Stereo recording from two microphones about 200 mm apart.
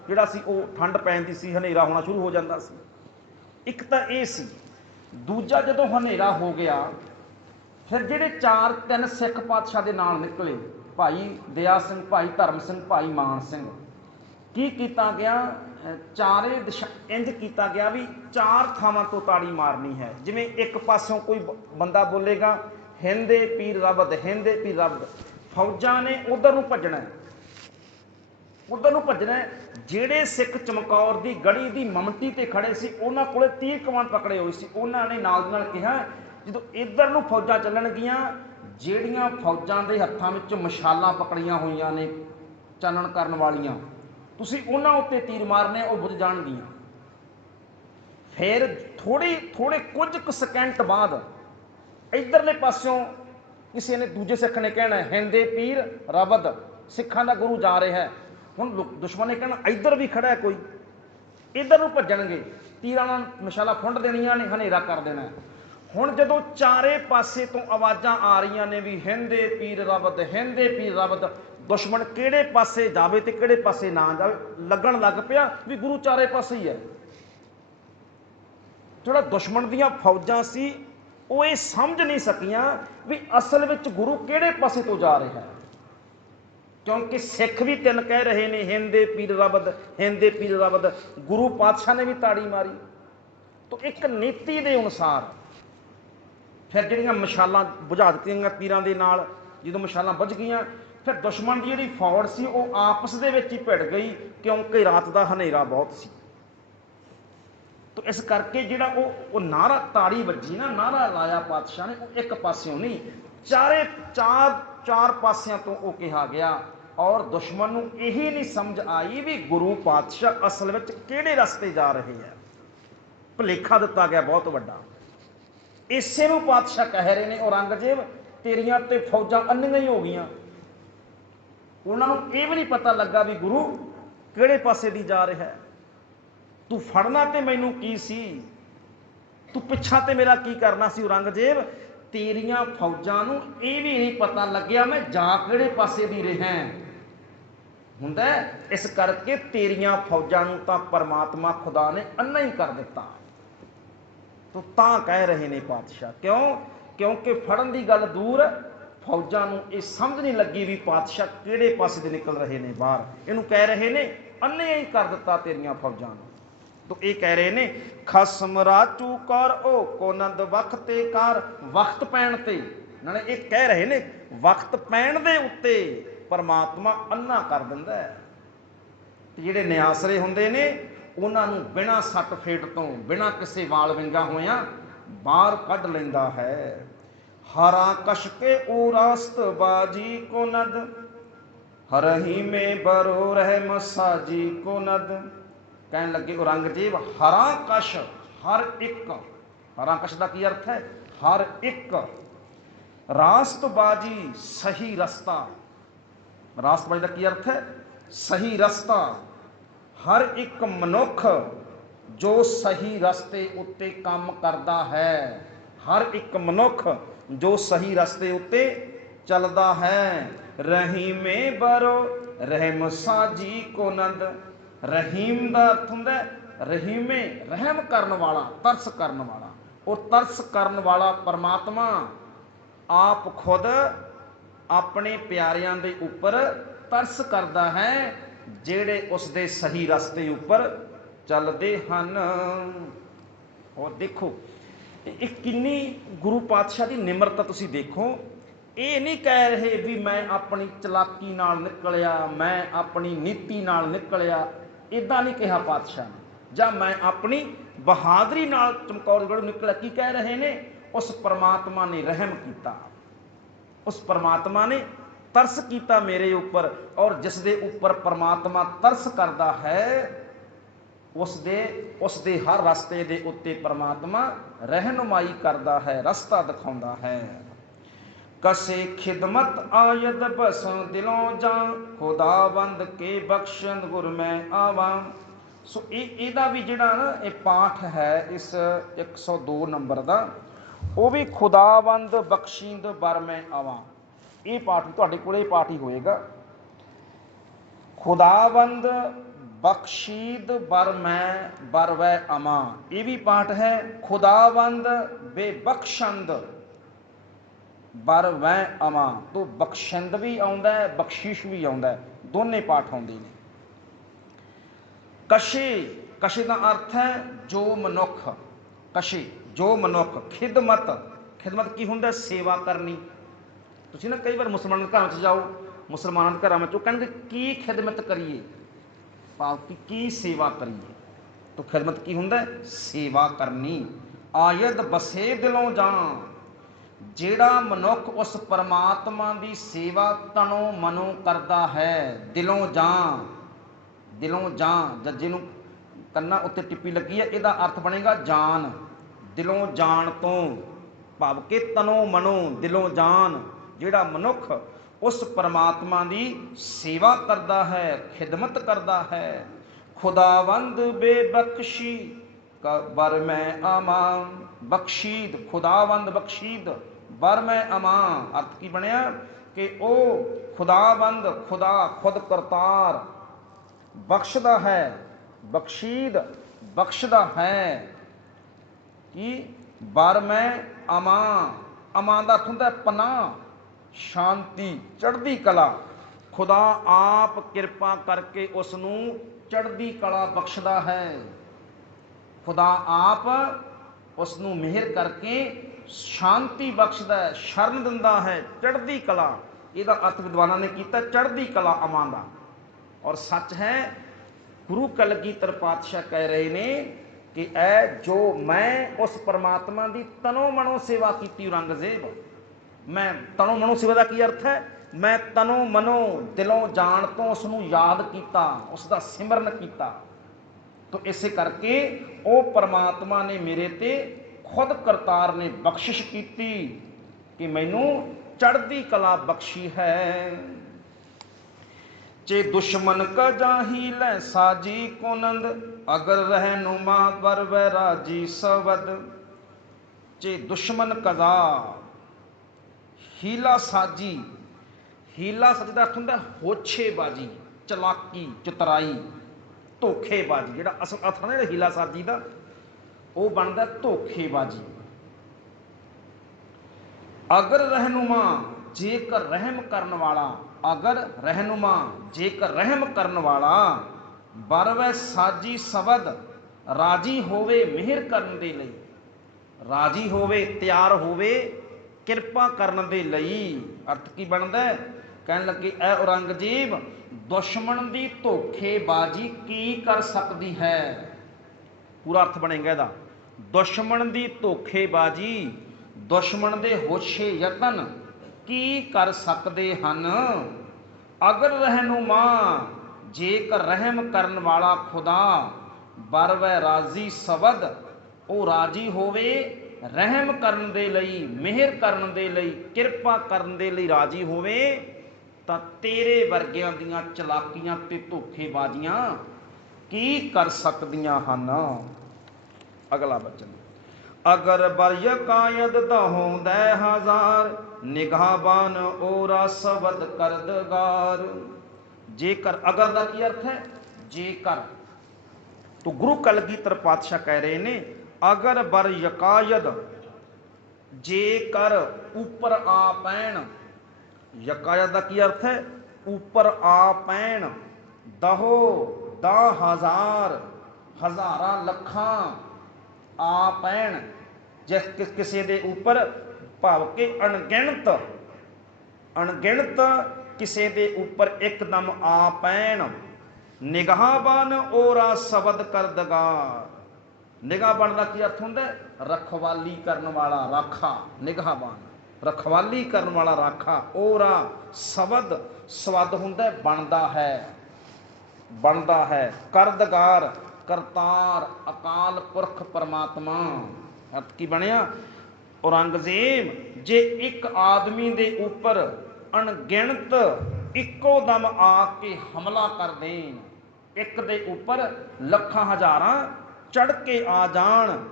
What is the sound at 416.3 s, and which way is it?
Speech, 25° left (ahead or behind).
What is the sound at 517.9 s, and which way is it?
Speech, 30° left (ahead or behind).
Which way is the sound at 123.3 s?
50° left (ahead or behind).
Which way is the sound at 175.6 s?
30° left (ahead or behind).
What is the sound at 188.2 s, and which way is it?
Mantra, 30° left (ahead or behind).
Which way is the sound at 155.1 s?
45° left (ahead or behind).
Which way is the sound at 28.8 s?
30° left (ahead or behind).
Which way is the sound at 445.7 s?
30° left (ahead or behind).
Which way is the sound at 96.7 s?
30° left (ahead or behind).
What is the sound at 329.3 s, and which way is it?
A man's voice, 25° left (ahead or behind).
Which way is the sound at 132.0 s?
25° left (ahead or behind).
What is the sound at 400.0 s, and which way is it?
Speech, 30° left (ahead or behind).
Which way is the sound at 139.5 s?
30° left (ahead or behind).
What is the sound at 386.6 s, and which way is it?
A man's voice, 70° left (ahead or behind).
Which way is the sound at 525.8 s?
30° left (ahead or behind).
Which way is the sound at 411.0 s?
30° left (ahead or behind).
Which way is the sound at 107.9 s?
25° left (ahead or behind).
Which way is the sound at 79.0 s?
30° left (ahead or behind).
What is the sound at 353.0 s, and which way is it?
Speech, 45° left (ahead or behind).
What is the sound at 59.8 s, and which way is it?
A man's voice, 45° left (ahead or behind).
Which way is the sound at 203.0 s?
35° left (ahead or behind).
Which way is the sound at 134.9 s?
30° left (ahead or behind).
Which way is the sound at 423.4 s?
30° left (ahead or behind).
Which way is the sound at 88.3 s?
55° left (ahead or behind).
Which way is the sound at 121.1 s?
50° left (ahead or behind).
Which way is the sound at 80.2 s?
50° left (ahead or behind).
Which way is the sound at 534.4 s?
30° left (ahead or behind).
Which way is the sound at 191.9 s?
25° left (ahead or behind).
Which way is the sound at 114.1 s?
35° left (ahead or behind).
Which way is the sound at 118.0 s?
30° left (ahead or behind).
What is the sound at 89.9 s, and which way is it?
Speech, 50° left (ahead or behind).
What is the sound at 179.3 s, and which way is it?
A man's voice, 25° left (ahead or behind).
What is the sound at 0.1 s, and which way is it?
A man's voice, 35° left (ahead or behind).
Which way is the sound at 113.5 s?
45° left (ahead or behind).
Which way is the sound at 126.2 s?
30° left (ahead or behind).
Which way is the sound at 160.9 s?
45° left (ahead or behind).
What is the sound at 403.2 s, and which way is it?
Speech, 35° left (ahead or behind).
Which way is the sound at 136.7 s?
50° left (ahead or behind).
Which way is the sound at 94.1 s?
30° left (ahead or behind).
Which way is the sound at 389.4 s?
30° left (ahead or behind).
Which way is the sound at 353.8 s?
30° left (ahead or behind).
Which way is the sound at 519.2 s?
30° left (ahead or behind).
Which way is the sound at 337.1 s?
30° left (ahead or behind).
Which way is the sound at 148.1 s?
30° left (ahead or behind).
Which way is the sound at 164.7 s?
35° left (ahead or behind).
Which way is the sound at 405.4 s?
35° left (ahead or behind).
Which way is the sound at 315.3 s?
30° left (ahead or behind).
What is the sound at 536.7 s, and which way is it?
Speech, 30° left (ahead or behind).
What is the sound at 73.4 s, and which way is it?
Speech, 45° left (ahead or behind).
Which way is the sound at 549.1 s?
30° left (ahead or behind).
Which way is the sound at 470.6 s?
35° left (ahead or behind).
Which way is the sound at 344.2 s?
25° left (ahead or behind).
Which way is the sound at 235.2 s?
25° left (ahead or behind).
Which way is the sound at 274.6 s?
30° left (ahead or behind).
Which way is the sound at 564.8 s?
25° left (ahead or behind).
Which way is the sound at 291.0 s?
35° left (ahead or behind).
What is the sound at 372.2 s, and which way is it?
Speech, 45° left (ahead or behind).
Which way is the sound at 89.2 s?
30° left (ahead or behind).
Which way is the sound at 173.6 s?
50° left (ahead or behind).